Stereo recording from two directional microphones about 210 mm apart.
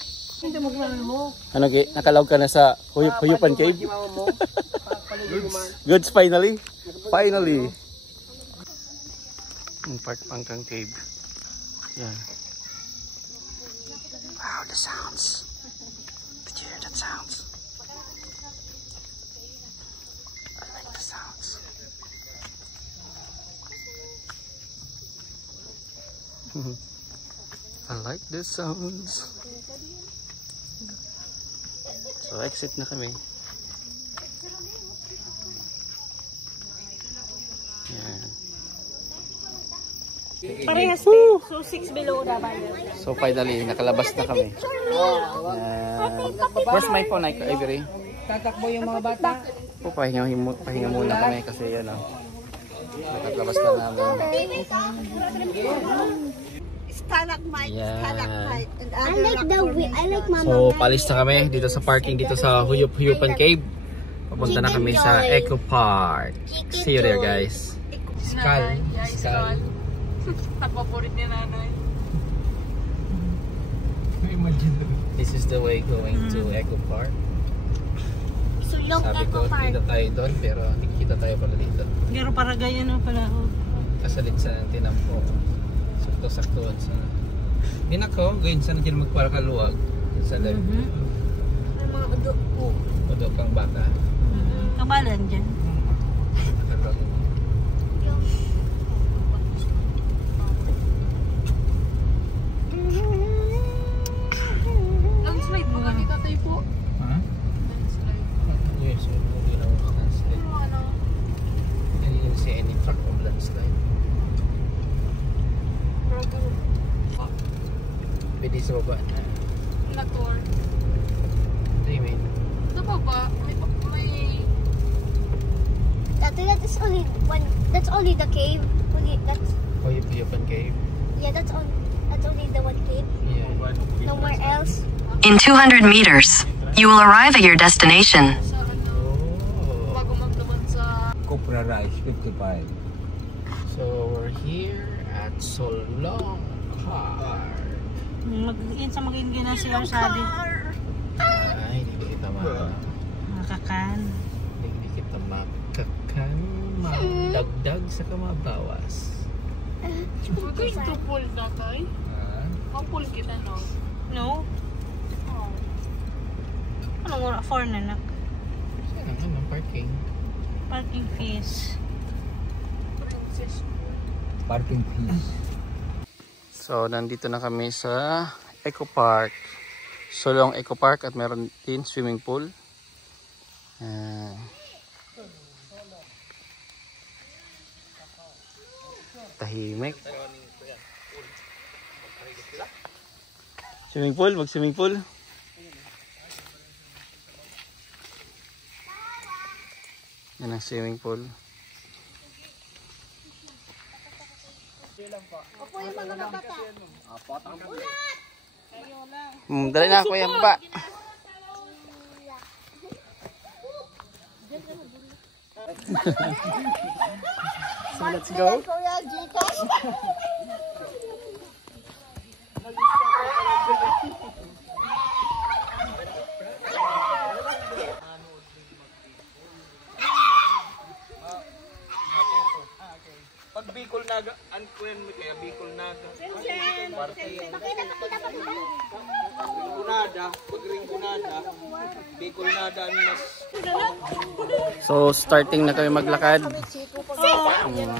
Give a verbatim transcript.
Hindi mo ginawa mo. Ano, Ki? Nakalaw ka na sa Huyup Huyupan Cave? Goods finally? Finally. Yung part Pangkang Cave. Yan. Wow, the sounds. Did you hear that sounds? I like the sounds. I like the sounds. So exit na kami. Yan. Parehas din. So six below na ba? So finally nakalabas na kami. Yan. Where's my phone, Ivory? Tatakbo yung mga bata. Po, pahinga, pahinga muna kami kasi yan o. Nakalabas na namin. Stalagmite, stalagmite. I like the I like mama. So palis na kami dito sa parking dito sa Huyup Huyupan Cave. Papunta na kami sa Eco Park. See you there, guys. Skal, skal. Paborito ni nanay. This is the way going to Eco Park. Sabi ko, dito tayo doon pero nakikita tayo pala dito. Pero para ganyan no pala ho. Kasalit sa tinampo. Sakto-saktuan sa. Hindi na ko, ganyan sana dyan magparakaluwag. Sa live. Mm -hmm. Mga udo. Oo, udo kang bata. Mm -hmm. Kabalan dyan. Landslide mo kami tatay po. Ha? Landslide. Yes, hindi na ako landslide. I didn't see any track of landslide. Pwede sa baba na. Na-tour. What do you mean? Sa baba, may... may... That, that is only one... That's only the cave. Only, that's... Oh, you Huyupan Cave? Yeah, that's, on, that's only the one cave. Yeah. Nowhere else. In two hundred meters, you will arrive at your destination. Oh. Bago maglaban sa... Copra Rice, fifty-five. So, we're here at Solong Park. Mag-in sa mag-in na siya sabi. Ay, hindi kita makakan. Hindi kita makakan. Dagdag sa kamabawas. We're going to pool na tayo. How pool kita, no? No? Oh. Anong oras? four na nak? Saan ang parking? Parking fees. Parking fees. So, nandito na kami sa Eco Park. Solong Eco Park at meron din swimming pool. Uh, tahimik. Swimming pool, mag-swimming pool. Yan ang swimming pool. Opo, yung mga bata. Ulat! Hmm, dali na ako yung ba. So let's go. Pag Bicol Naga, an kuan mo kaya Bicol Naga. Pakita pakita pa ba? Rinconada, pag Rinconada, Bicol Nada mas. So starting na kami maglakad. Um,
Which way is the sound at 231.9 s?
50° left (ahead or behind).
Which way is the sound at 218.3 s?
10° left (ahead or behind).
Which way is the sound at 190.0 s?
50° left (ahead or behind).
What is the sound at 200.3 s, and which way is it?
Speech, 15° left (ahead or behind).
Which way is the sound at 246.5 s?
20° left (ahead or behind).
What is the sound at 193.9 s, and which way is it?
Speech, 30° left (ahead or behind).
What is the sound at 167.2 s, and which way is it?
A woman's voice, centre (ahead or behind).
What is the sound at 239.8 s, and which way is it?
Speech, 20° right (ahead or behind).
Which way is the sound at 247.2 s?
30° left (ahead or behind).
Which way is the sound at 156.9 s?
40° left (ahead or behind).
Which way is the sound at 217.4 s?
5° right (ahead or behind).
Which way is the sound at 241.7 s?
35° left (ahead or behind).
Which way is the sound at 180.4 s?
20° left (ahead or behind).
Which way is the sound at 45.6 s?
15° right (ahead or behind).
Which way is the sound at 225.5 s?
55° left (ahead or behind).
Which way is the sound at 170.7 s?
Centre (ahead or behind).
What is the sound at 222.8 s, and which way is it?
Snicker, 5° right (ahead or behind).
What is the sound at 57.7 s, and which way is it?
Speech, 20° left (ahead or behind).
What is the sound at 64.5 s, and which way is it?
Speech, 15° left (ahead or behind).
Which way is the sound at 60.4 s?
30° left (ahead or behind).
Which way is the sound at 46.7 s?
10° right (ahead or behind).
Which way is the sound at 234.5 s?
50° left (ahead or behind).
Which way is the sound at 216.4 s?
35° right (ahead or behind).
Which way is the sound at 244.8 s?
10° left (ahead or behind).